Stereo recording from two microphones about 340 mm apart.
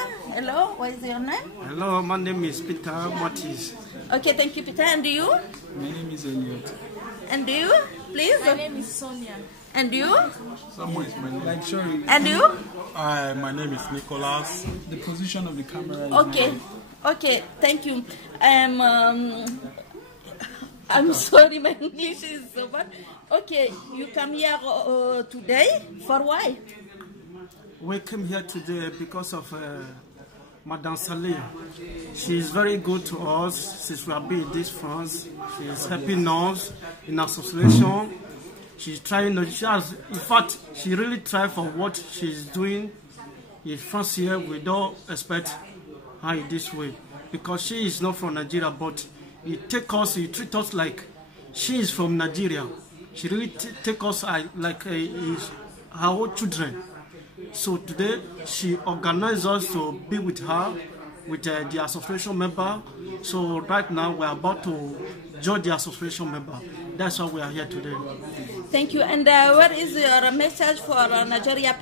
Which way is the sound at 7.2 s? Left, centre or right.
Left.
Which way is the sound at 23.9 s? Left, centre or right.
Centre.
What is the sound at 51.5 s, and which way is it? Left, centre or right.
Speech, centre.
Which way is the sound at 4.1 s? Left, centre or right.
Centre.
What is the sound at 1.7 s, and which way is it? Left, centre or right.
Speech, centre.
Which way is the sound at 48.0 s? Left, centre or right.
Centre.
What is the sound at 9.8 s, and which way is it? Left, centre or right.
A woman's voice, left.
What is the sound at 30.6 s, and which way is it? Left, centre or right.
A man's voice, centre.